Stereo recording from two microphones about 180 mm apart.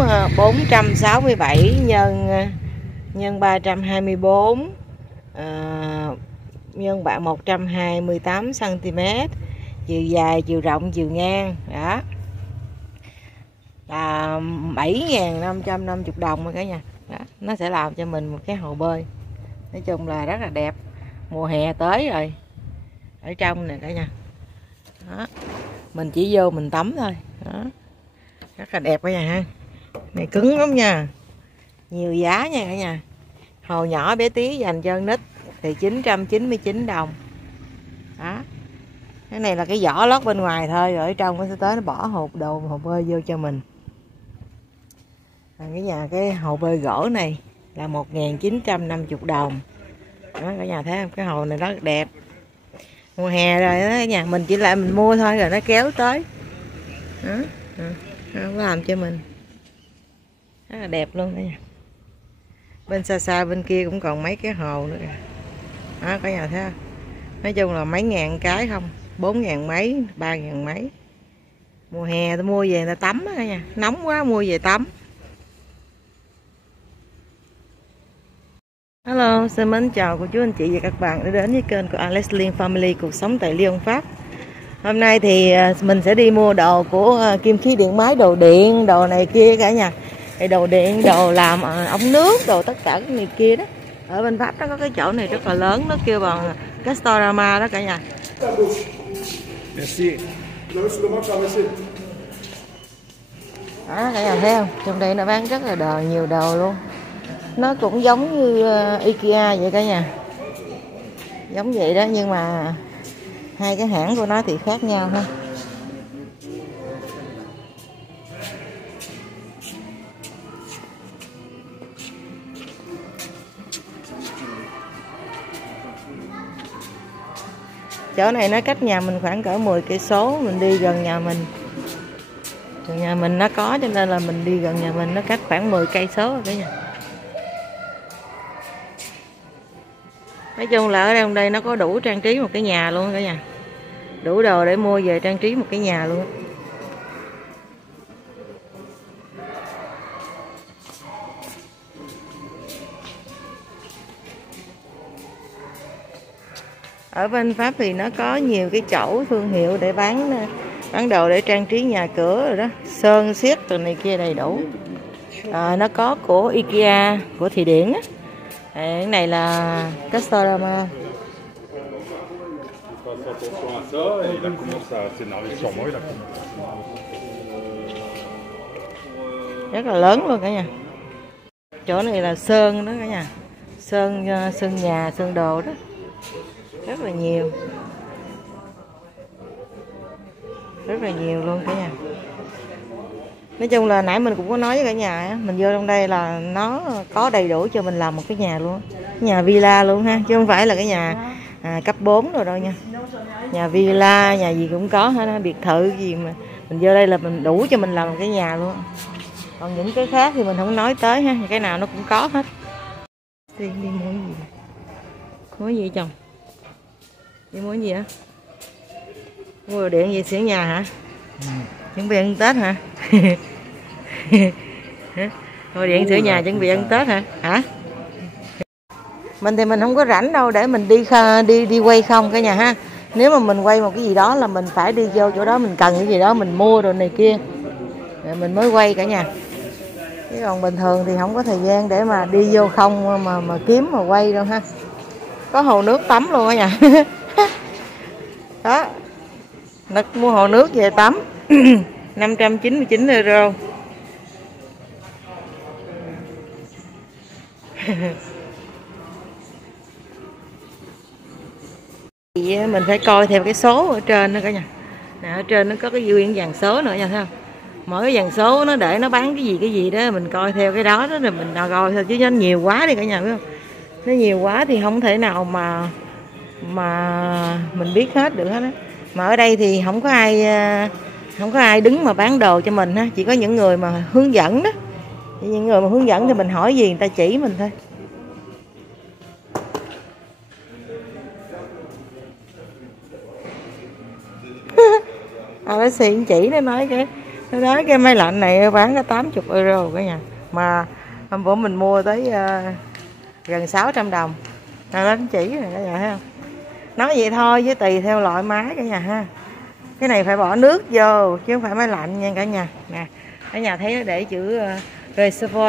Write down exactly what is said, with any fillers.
bốn trăm sáu mươi bảy nhân nhân ba trăm hai mươi bốn à, nhân bạn một trăm hai mươi tám xăng ti mét, chiều dài, chiều rộng, chiều ngang đó là bảy nghìn năm trăm năm mươi đồng rồi cả nhà. Đó, nó sẽ làm cho mình một cái hồ bơi, nói chung là rất là đẹp. Mùa hè tới rồi, ở trong này cả nhà. Đó, mình chỉ vô mình tắm thôi. Đó, rất là đẹp cả nhà ha. Này cứng lắm nha, nhiều giá nha cả nhà. Hồ nhỏ bé tí dành cho nít thì chín trăm chín mươi chín đồng. Đó, cái này là cái vỏ lót bên ngoài thôi, rồi ở trong nó sẽ tới nó bỏ hộp đồ hồ bơi vô cho mình. À, cái nhà cái hồ bơi gỗ này là một nghìn chín trăm năm mươi đồng. Đó, cả nhà thấy không, cái hồ này rất đẹp. Mùa hè rồi đó cả nhà, mình chỉ lại mình mua thôi rồi nó kéo tới. Đó, đó, nó làm cho mình rất là đẹp luôn cả nhà. Bên xa xa bên kia cũng còn mấy cái hồ nữa kìa. Đó, cả nhà thấy không, nói chung là mấy ngàn cái không, bốn ngàn mấy, ba ngàn mấy. Mùa hè tôi mua về ta tắm đó cả nhà, nóng quá mua về tắm. Hello, xin mến chào cô chú anh chị và các bạn đã đến với kênh của Alex Liên Family cuộc sống tại Lyon, Pháp. Hôm nay thì mình sẽ đi mua đồ của kim khí điện máy, đồ điện, đồ này kia cả nhà. Thì đồ điện, đồ làm ống nước, đồ tất cả cái này kia đó. Ở bên Pháp nó có cái chỗ này rất là lớn, nó kêu bằng Castorama đó cả nhà. Đó cả nhà thấy không, trong đây nó bán rất là đồ, nhiều đồ luôn. Nó cũng giống như IKEA vậy cả nhà, giống vậy đó, nhưng mà hai cái hãng của nó thì khác nhau ha. Chỗ này nó cách nhà mình khoảng cỡ mười cây số, mình đi gần nhà mình. Gần nhà mình nó có cho nên là mình đi gần nhà mình, nó cách khoảng mười cây số rồi cả nhà. Nói chung là ở trong đây nó có đủ trang trí một cái nhà luôn cả nhà. Đủ đồ để mua về trang trí một cái nhà luôn. Ở bên Pháp thì nó có nhiều cái chỗ thương hiệu để bán bán đồ để trang trí nhà cửa rồi đó. Sơn xiết từ này kia đầy đủ. À, nó có của IKEA, của Thụy Điển á. À, cái này là Castorama. Il fasse attention à ça et il a commencé à s'énerver sur moi. Il a commencé à s'énerver. Rất là lớn luôn cả nhà. Chỗ này là sơn đó cả nhà. Sơn, sơn nhà, sơn đồ đó. Rất là nhiều. Rất là nhiều luôn cả nhà. Nói chung là nãy mình cũng có nói với cả nhà, mình vô trong đây là nó có đầy đủ cho mình làm một cái nhà luôn. Nhà villa luôn ha, chứ không phải là cái nhà à, cấp bốn rồi đâu nha. Nhà villa, nhà gì cũng có hết, biệt thự gì mà mình vô đây là mình đủ cho mình làm một cái nhà luôn. Còn những cái khác thì mình không nói tới ha, cái nào nó cũng có hết. Đi đi mua gì? Mua gì chồng? Đi mua gì hả? Mua đồ điện gì xưởng nhà hả? Ừ. Chuẩn bị ăn Tết hả? Mua điện sửa nhà chuẩn bị ăn Tết hả? Hả? Mình thì mình không có rảnh đâu để mình đi đi đi quay không cả nhà ha. Nếu mà mình quay một cái gì đó là mình phải đi vô chỗ đó, mình cần cái gì đó mình mua đồ này kia rồi mình mới quay cả nhà. Chứ còn bình thường thì không có thời gian để mà đi vô không mà mà kiếm mà quay đâu ha. Có hồ nước tắm luôn cả nhà. Đó. Nực mua hồ nước về tắm. năm trăm chín mươi chín euro. Thì mình phải coi theo cái số ở trên đó cả nhà. Nè, ở trên nó có cái duyên dàn số nữa nha, thấy không? Mỗi cái dàn số nó để nó bán cái gì cái gì đó mình coi theo cái đó đó rồi mình coi thôi, chứ nó nhiều quá đi cả nhà, biết không? Nó nhiều quá thì không thể nào mà mà mình biết hết được hết á. Mà ở đây thì không có ai không có ai đứng mà bán đồ cho mình ha, chỉ có những người mà hướng dẫn đó. Những người mà hướng dẫn thì mình hỏi gì người ta chỉ mình thôi. À, nó xịn chỉ nó nói cái nó nói cái máy lạnh này bán có tám mươi euro cả nhà, mà hôm bữa mình mua tới uh, gần sáu trăm đồng. Nó đánh chỉ này cả nhà thấy không? Nói vậy thôi chứ tùy theo loại máy cả nhà ha. Cái này phải bỏ nước vô chứ không phải máy lạnh nha cả nhà. Nè, cả nhà thấy nó để chữ uh, reservoir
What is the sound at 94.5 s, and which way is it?
Speech, 5° left (ahead or behind).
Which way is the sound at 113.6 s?
15° left (ahead or behind).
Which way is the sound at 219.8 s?
10° right (ahead or behind).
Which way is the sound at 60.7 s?
Centre (ahead or behind).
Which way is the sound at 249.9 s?
5° left (ahead or behind).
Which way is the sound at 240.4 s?
5° left (ahead or behind).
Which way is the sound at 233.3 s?
15° left (ahead or behind).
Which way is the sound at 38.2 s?
5° left (ahead or behind).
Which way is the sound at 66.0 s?
Centre (ahead or behind).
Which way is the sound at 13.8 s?
Centre (ahead or behind).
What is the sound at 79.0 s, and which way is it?
Speech, 5° left (ahead or behind).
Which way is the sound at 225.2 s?
5° left (ahead or behind).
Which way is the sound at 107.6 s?
15° left (ahead or behind).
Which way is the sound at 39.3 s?
5° left (ahead or behind).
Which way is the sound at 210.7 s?
10° left (ahead or behind).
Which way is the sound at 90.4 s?
5° left (ahead or behind).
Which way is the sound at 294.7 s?
10° left (ahead or behind).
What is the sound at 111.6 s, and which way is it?
Speech, 10° left (ahead or behind).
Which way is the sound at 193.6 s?
Centre (ahead or behind).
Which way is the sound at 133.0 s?
5° left (ahead or behind).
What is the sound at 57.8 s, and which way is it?
Speech, 15° left (ahead or behind).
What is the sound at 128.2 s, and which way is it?
A woman's voice, 5° left (ahead or behind).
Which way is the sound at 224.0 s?
5° left (ahead or behind).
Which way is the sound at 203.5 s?
Centre (ahead or behind).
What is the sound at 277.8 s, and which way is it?
A woman's voice, 5° left (ahead or behind).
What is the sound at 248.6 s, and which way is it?
A child's voice, centre (ahead or behind).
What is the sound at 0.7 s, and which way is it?
A woman's voice, 5° left (ahead or behind).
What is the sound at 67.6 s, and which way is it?
Speech, centre (ahead or behind).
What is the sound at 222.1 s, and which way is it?
Speech, centre (ahead or behind).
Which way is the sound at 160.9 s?
Centre (ahead or behind).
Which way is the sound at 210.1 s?
25° left (ahead or behind).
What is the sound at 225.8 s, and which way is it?
A woman's voice, 5° left (ahead or behind).